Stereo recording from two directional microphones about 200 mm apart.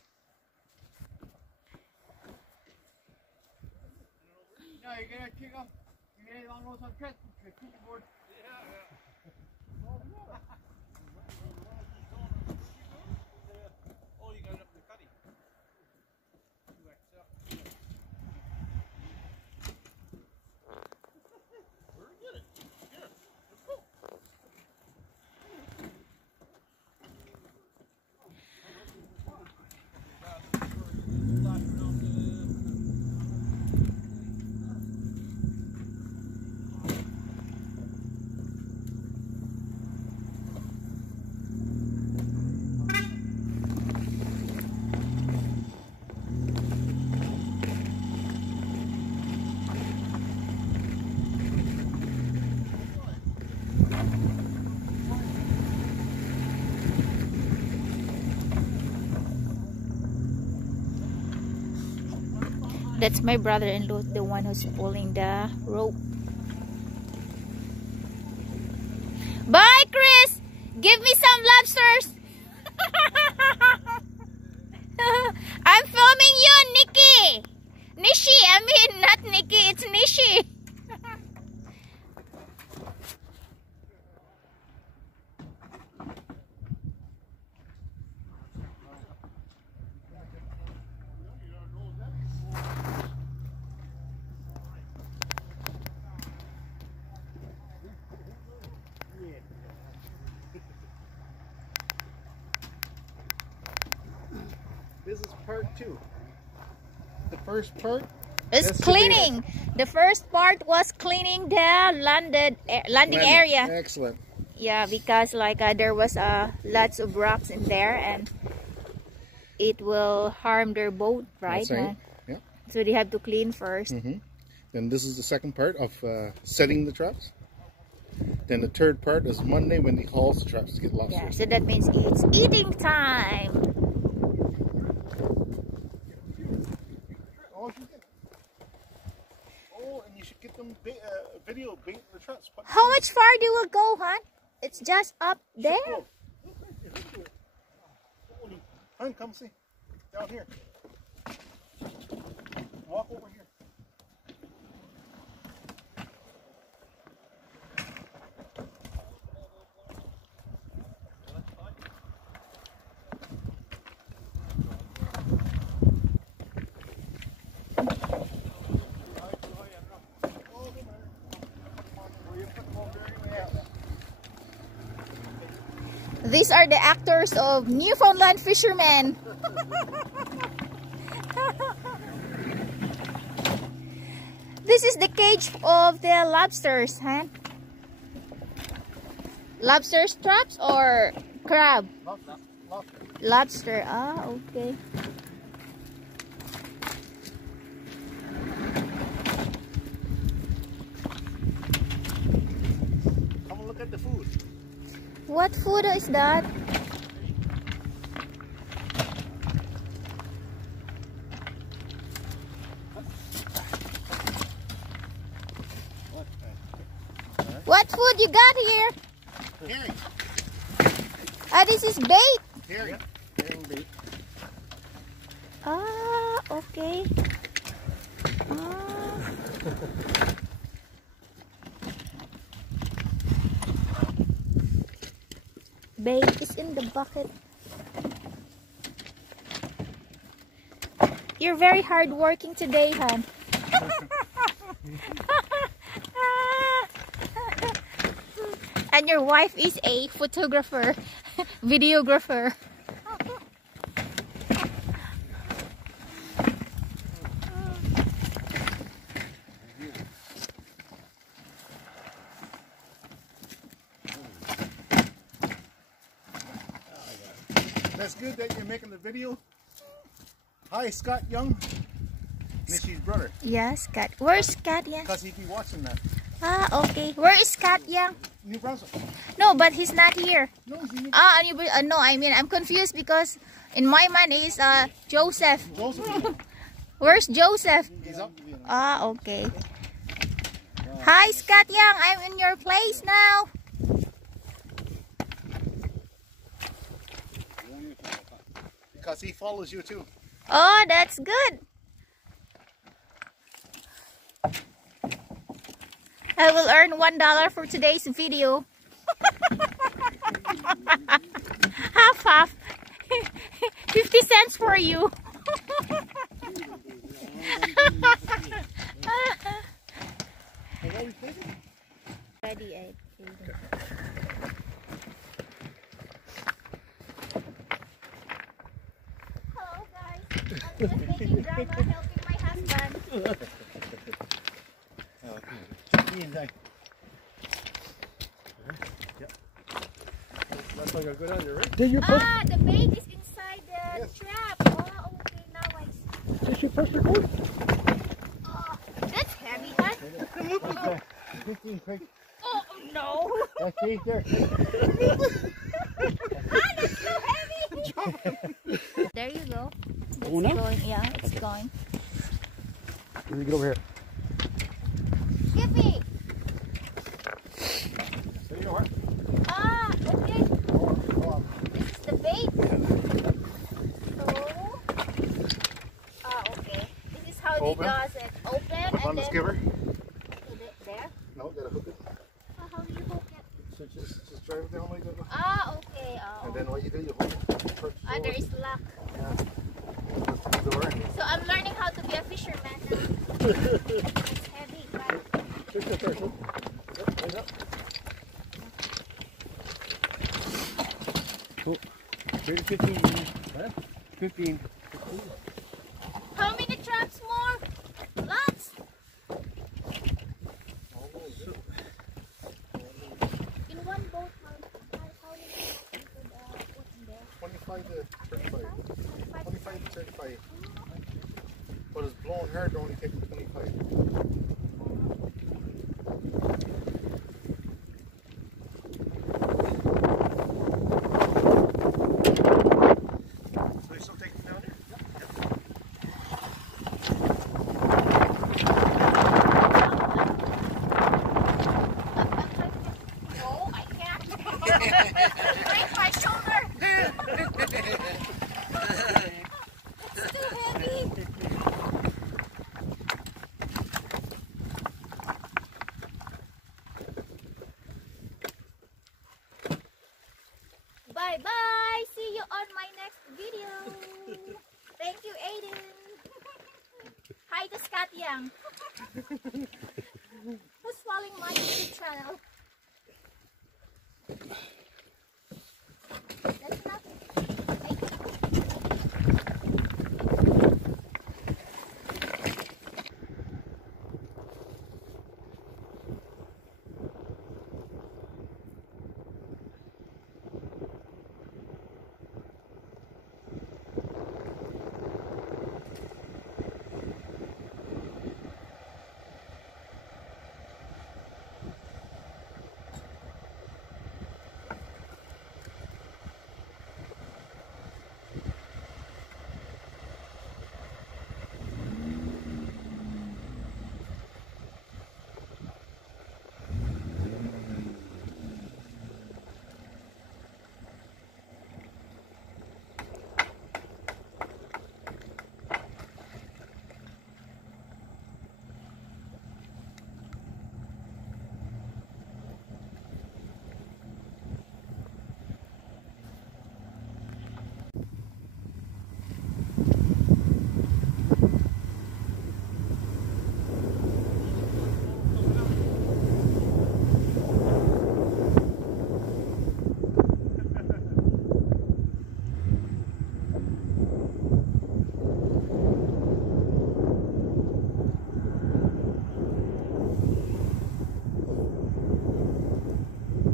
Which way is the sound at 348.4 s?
5° left (ahead or behind).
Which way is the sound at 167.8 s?
5° left (ahead or behind).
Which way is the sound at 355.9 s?
Centre (ahead or behind).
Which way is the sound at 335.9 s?
30° left (ahead or behind).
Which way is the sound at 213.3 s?
20° left (ahead or behind).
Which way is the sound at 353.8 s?
25° left (ahead or behind).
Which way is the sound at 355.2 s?
Centre (ahead or behind).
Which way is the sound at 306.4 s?
10° right (ahead or behind).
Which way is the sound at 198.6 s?
50° left (ahead or behind).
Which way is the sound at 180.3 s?
5° right (ahead or behind).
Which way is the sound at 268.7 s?
15° right (ahead or behind).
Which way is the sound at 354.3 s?
40° left (ahead or behind).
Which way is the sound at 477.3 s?
25° right (ahead or behind).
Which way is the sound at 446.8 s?
55° right (ahead or behind).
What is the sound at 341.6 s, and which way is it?
Speech, 25° left (ahead or behind).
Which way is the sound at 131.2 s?
10° right (ahead or behind).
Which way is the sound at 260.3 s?
35° left (ahead or behind).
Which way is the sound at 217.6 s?
20° right (ahead or behind).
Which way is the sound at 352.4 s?
5° left (ahead or behind).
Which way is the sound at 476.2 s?
50° right (ahead or behind).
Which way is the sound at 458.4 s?
65° right (ahead or behind).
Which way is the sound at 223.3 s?
45° right (ahead or behind).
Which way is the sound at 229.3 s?
65° left (ahead or behind).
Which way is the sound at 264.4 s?
45° left (ahead or behind).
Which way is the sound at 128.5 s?
50° right (ahead or behind).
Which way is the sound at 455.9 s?
Centre (ahead or behind).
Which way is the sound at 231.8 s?
35° right (ahead or behind).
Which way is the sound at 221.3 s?
15° right (ahead or behind).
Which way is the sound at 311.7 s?
10° right (ahead or behind).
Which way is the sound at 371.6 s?
Centre (ahead or behind).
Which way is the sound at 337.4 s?
30° left (ahead or behind).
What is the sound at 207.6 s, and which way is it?
Music, 5° right (ahead or behind).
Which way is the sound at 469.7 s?
35° right (ahead or behind).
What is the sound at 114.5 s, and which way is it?
Speech, 10° right (ahead or behind).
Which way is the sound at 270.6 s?
15° right (ahead or behind).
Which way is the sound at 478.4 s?
35° right (ahead or behind).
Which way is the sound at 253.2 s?
45° left (ahead or behind).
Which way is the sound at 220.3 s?
50° right (ahead or behind).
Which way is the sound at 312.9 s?
10° right (ahead or behind).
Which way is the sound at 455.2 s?
15° right (ahead or behind).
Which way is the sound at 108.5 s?
5° right (ahead or behind).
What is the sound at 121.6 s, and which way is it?
Speech, 50° right (ahead or behind).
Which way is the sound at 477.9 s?
20° right (ahead or behind).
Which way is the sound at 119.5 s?
10° right (ahead or behind).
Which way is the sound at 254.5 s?
40° left (ahead or behind).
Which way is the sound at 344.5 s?
20° left (ahead or behind).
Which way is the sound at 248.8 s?
10° right (ahead or behind).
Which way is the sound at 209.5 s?
15° right (ahead or behind).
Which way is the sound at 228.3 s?
65° left (ahead or behind).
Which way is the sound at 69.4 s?
5° right (ahead or behind).